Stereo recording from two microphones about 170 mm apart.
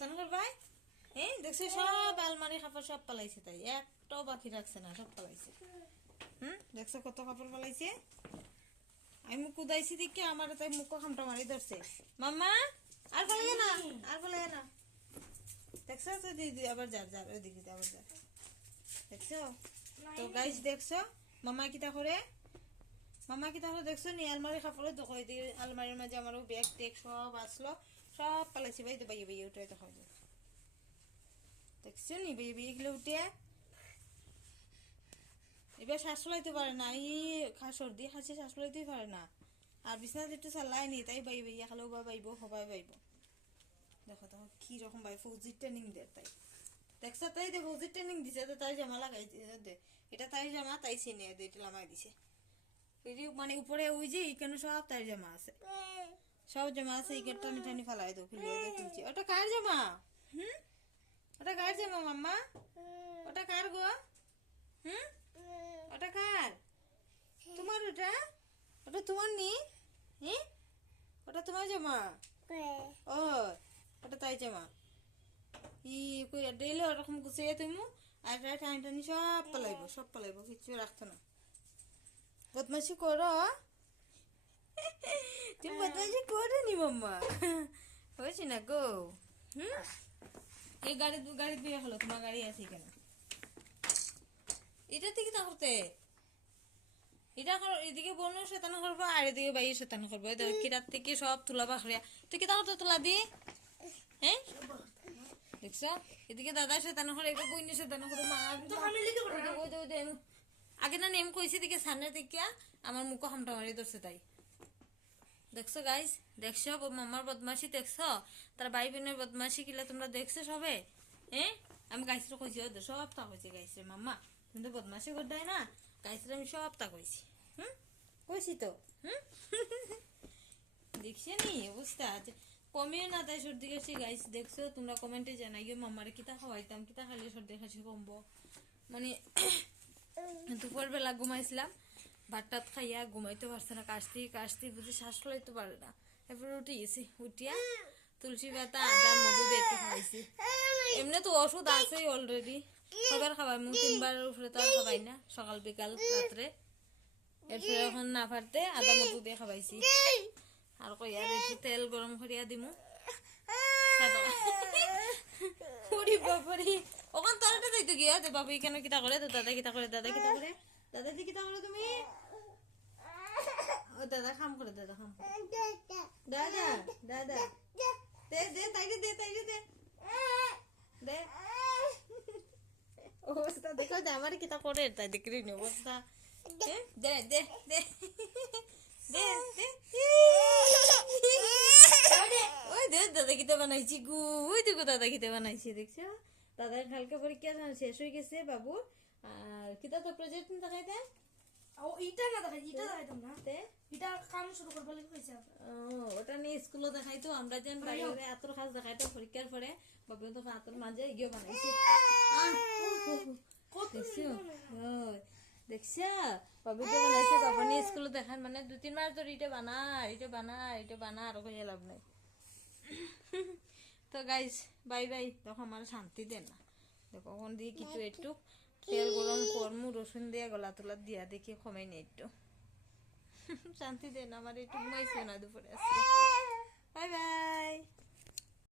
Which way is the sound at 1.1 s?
35° right (ahead or behind).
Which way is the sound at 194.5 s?
20° left (ahead or behind).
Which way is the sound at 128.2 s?
20° right (ahead or behind).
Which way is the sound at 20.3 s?
40° right (ahead or behind).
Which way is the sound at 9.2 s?
40° right (ahead or behind).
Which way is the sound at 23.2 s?
40° right (ahead or behind).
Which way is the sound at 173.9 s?
45° left (ahead or behind).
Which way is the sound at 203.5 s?
50° left (ahead or behind).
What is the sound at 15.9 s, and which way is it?
A woman's voice, 40° right (ahead or behind).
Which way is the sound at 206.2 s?
60° left (ahead or behind).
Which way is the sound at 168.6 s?
20° left (ahead or behind).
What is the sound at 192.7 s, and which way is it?
A woman's voice, 25° right (ahead or behind).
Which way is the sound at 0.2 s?
35° right (ahead or behind).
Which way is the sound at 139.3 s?
15° right (ahead or behind).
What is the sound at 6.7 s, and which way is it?
A woman's voice, 35° right (ahead or behind).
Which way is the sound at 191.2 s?
25° right (ahead or behind).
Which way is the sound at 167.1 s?
15° right (ahead or behind).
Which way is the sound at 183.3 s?
35° left (ahead or behind).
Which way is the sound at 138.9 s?
25° right (ahead or behind).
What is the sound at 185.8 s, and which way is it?
A woman's voice, 30° right (ahead or behind).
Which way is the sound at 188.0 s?
20° right (ahead or behind).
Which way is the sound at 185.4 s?
20° right (ahead or behind).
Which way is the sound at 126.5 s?
Centre (ahead or behind).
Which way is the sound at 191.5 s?
10° right (ahead or behind).